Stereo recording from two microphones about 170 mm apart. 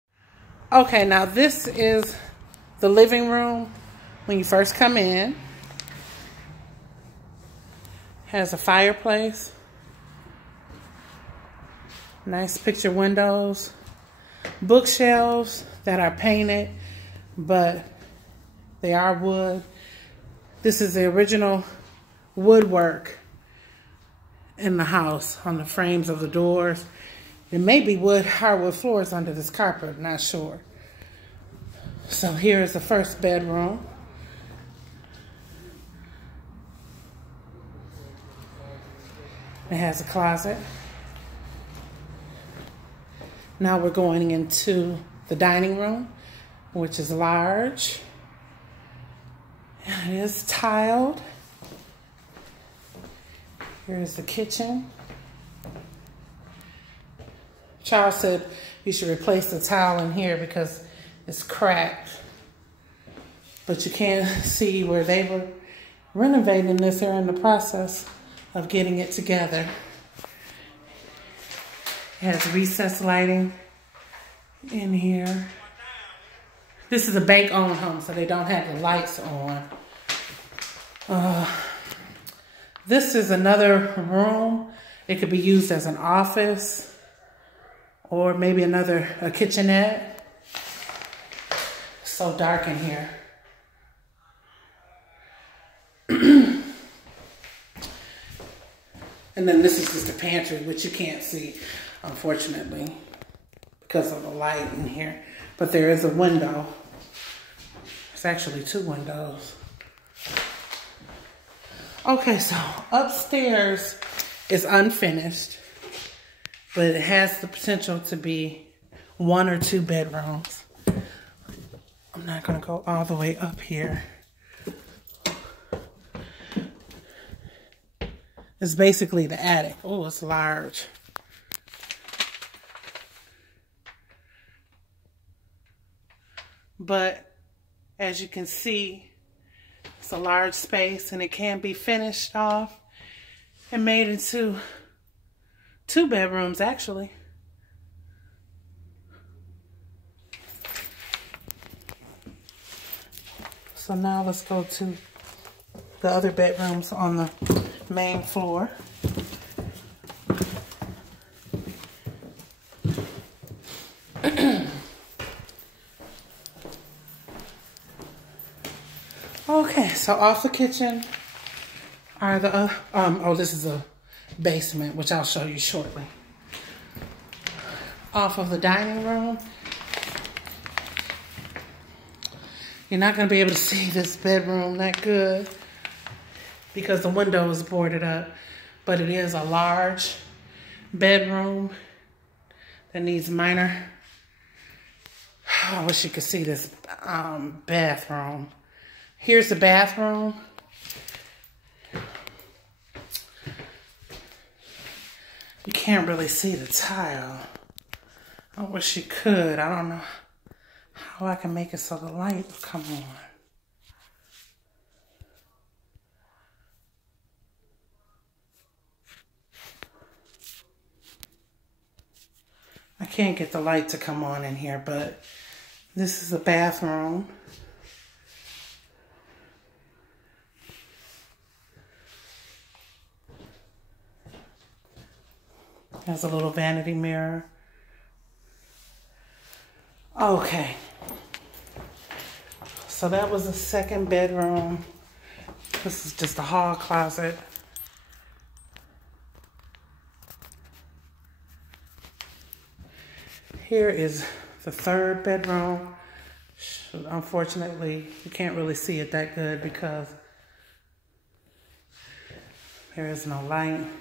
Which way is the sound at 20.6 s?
15° right (ahead or behind).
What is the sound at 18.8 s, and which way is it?
Speech, 20° right (ahead or behind).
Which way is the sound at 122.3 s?
10° right (ahead or behind).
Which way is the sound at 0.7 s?
10° right (ahead or behind).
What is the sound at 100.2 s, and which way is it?
Speech, 20° right (ahead or behind).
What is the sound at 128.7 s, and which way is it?
Speech, 15° right (ahead or behind).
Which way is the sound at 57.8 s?
30° right (ahead or behind).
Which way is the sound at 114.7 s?
25° right (ahead or behind).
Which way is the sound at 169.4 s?
10° right (ahead or behind).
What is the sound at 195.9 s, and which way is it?
Speech, 25° right (ahead or behind).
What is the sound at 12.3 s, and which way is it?
A woman's voice, 15° right (ahead or behind).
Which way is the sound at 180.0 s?
Centre (ahead or behind).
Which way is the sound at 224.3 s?
Centre (ahead or behind).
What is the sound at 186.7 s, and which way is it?
Speech, 15° right (ahead or behind).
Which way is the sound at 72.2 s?
15° right (ahead or behind).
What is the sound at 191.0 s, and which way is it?
Speech, 5° right (ahead or behind).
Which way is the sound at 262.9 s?
10° right (ahead or behind).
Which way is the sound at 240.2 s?
10° right (ahead or behind).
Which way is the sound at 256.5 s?
10° right (ahead or behind).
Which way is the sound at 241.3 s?
Centre (ahead or behind).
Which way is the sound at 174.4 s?
30° right (ahead or behind).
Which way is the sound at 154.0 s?
30° left (ahead or behind).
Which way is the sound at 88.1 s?
15° right (ahead or behind).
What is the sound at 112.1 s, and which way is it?
Speech, 20° right (ahead or behind).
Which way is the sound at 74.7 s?
10° right (ahead or behind).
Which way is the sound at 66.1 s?
25° right (ahead or behind).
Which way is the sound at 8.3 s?
10° right (ahead or behind).